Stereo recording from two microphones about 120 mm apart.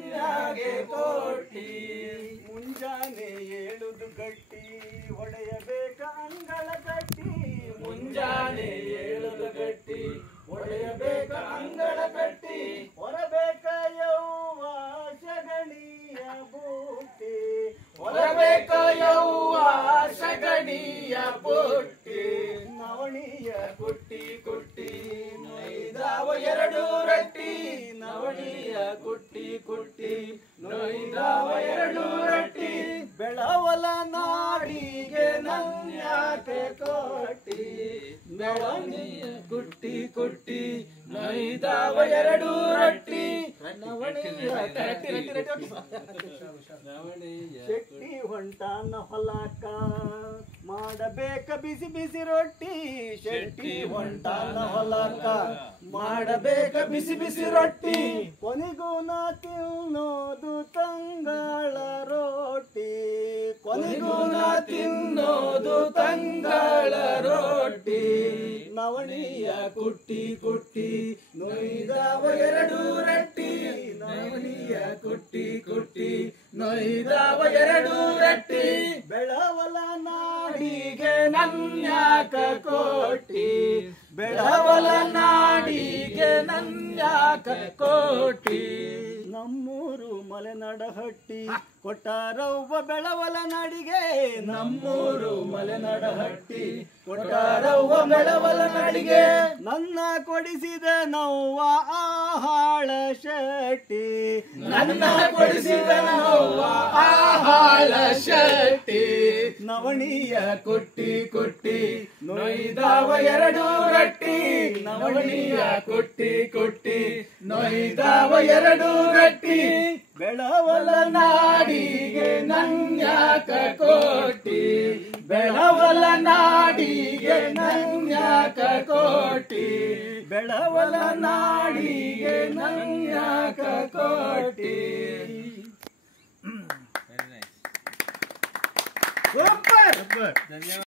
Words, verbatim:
ಹಾಗೆ ಕೋಟಿ ಮುಂಜಾನೆ ಏಳುದು ಗಟ್ಟಿ ಒಡೆಯಬೇಕ ಅಂಗಳ ಕಟ್ಟಿ ಮುಂಜಾನೆ ಏಳುದು ಗಟ್ಟಿ ಒಡೆಯಬೇಕ ಅಂಗಳ ಕಟ್ಟಿ ಹೊರಬೇಕ ಯೌವ ಸಗಣಿಯ ಬುಟ್ಟಿ ಹೊರಬೇಕ ಯೌವ ಸಗಣಿಯ ಬುಟ್ಟಿ ನವಣಿಯ ಕುಟ್ಟಿ ಕುಟ್ಟಿ ನೊಯ್ದಾವ ಎರಡು ರಟ್ಟಿ ನವಣಿಯ ಕುಟ್ಟಿ ಕುಟ್ಟಿ ನೊಯ್ದಾವ ಎರಡು ರಟ್ಟಿ ಬೆಳವಲ ನಾಡಿಗೆ ನನ್ಯಾಕೆ ಕೊಟ್ಟಿ ನವಣಿಯ ಕುಟ್ಟಿ ಕುಟ್ಟಿ ನೊಯ್ದಾವ ಎರಡು ರಟ್ಟಿ ನವಣಿಯ ಶೆಟ್ಟಿ ಹೊಂಟಾನ ಹೊಲಕ ಮಾಡಬೇಕ ಬಿಸಿ ಬಿಸಿ ರೊಟ್ಟಿ ಶೆಟ್ಟಿ ಹೊಂಟಾನ ಹೊಲಕ ಮಾಡಬೇಕ ಬಿಸಿ ಬಿಸಿ ರೊಟ್ಟಿ ಕೊನೆಗೂ ನಾ ತಿನ್ನೋದು ತಂಗಳ ರೊಟ್ಟಿ ಕೊನೆಗೂ ನಾ ತಿನ್ನೋದು ತಂಗಳ ರೊಟ್ಟಿ ನವಣಿಯ ಕುಟ್ಟಿ ಕುಟ್ಟಿ ನೊಯ್ದಾವ ಎರಡು ರಟ್ಟಿ ನವಣಿಯ ಕುಟ್ಟಿ ಕುಟ್ಟಿ ನೊಯ್ದಾವ ಎರಡು ರಟ್ಟಿ ಬೆಳವಲ ನಾಡಿಗೆ ನನ್ಯಾಕ ಕೋಟಿ ಬೆಳವಲ ನಾಡಿಗೆ ನನ್ಯಾಕ ಕೋಟಿ ನಮ್ಮೂರು ಮಲೆನಾಡಹಟ್ಟಿ ಕೊಟ್ಟಾರವ್ವ ಬೆಳವಲ ನಾಡಿಗೆ ನಮ್ಮೂರು ಮಲೆನಾಡಹಟ್ಟಿ ಕೊಟ್ಟಾರವ್ವ ಬೆಳವಲ ನಾಡಿಗೆ ನನ್ನ ಕೊಡಿಸಿದ ನವ್ವ ಆಹಾಳ ಶೆಟ್ಟಿ ನನ್ನ ಕೊಡಿಸಿದ ನವ್ವ ಆಹಾಳ ಶೆಟ್ಟಿ ನವಣಿಯ ಕುಟ್ಟಿ ಕುಟ್ಟಿ ನೊಯ್ದಾವ ಎರಡು ರಟ್ಟಿ ನವಣಿಯ ಕುಟ್ಟಿ ಕುಟ್ಟಿ ನೊಯ್ದಾವ ಎರಡು ರಟ್ಟಿ ಬೆಳವಲ ನಾಡಿಗೆ ನನ್ಯಾಕ ಕೋಟಿ ಬೆಳವಲ ನಾಡಿಗೆ ನನ್ಯಾಕ ಕೋಟಿ ಬೆಳವಲ ನಾಡಿಗೆ ನನ್ಯಾಕ ಕೋಟಿ ಸೂಪರ್ ಧನ್ಯವಾದ.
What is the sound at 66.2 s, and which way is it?
A man's voice, 25° left (ahead or behind).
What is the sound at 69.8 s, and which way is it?
Mantra, 70° left (ahead or behind).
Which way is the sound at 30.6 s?
10° left (ahead or behind).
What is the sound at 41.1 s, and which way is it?
Mantra, 10° right (ahead or behind).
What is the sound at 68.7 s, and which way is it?
Speech, 35° left (ahead or behind).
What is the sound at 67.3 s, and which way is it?
Speech, centre (ahead or behind).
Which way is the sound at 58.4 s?
30° left (ahead or behind).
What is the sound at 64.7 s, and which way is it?
A man's voice, 25° left (ahead or behind).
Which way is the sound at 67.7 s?
20° left (ahead or behind).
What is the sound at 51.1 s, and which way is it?
Speech, 5° right (ahead or behind).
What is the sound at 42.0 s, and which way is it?
Chant, 15° left (ahead or behind).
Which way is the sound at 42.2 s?
10° right (ahead or behind).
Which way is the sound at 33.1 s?
15° left (ahead or behind).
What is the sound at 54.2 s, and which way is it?
A man's voice, 25° left (ahead or behind).